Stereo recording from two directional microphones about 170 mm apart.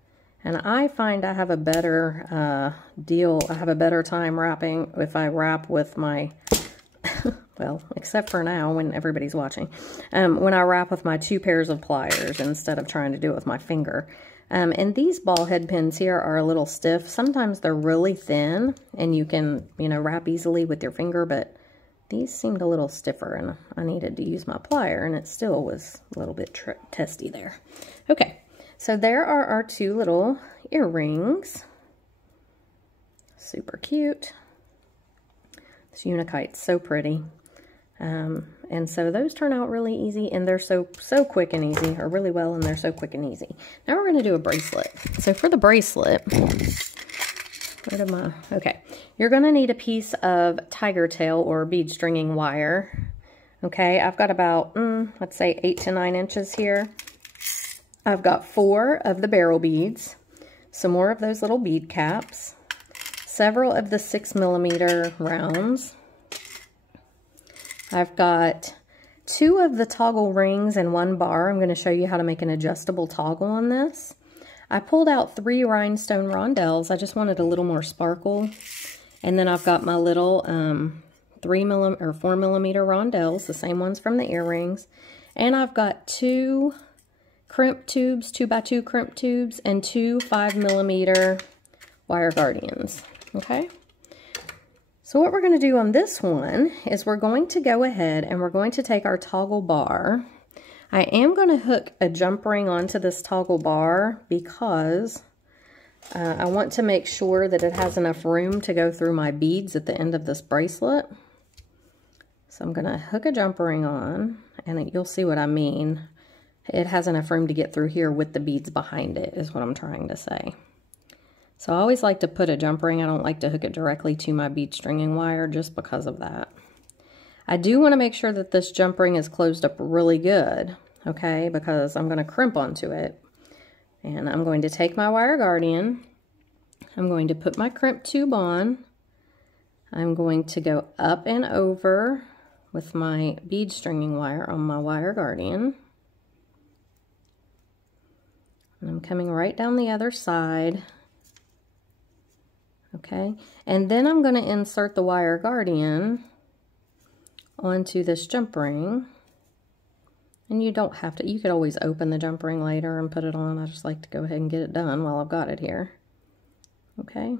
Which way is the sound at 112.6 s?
20° left (ahead or behind).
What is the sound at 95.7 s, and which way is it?
Speech, 10° left (ahead or behind).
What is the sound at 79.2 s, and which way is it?
Speech, 35° left (ahead or behind).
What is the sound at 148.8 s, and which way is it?
Speech, 25° left (ahead or behind).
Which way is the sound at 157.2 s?
25° left (ahead or behind).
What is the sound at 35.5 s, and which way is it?
Speech, 15° left (ahead or behind).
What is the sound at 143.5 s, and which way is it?
Speech, 25° left (ahead or behind).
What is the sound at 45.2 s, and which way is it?
Speech, 60° left (ahead or behind).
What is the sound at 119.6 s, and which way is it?
Speech, 35° left (ahead or behind).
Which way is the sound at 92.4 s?
25° left (ahead or behind).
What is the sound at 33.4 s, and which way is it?
Speech, 15° left (ahead or behind).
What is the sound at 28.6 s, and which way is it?
Speech, 20° left (ahead or behind).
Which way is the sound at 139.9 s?
25° left (ahead or behind).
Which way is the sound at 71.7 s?
20° left (ahead or behind).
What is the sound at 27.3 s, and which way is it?
Speech, 30° left (ahead or behind).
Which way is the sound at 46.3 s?
Centre (ahead or behind).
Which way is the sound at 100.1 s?
50° left (ahead or behind).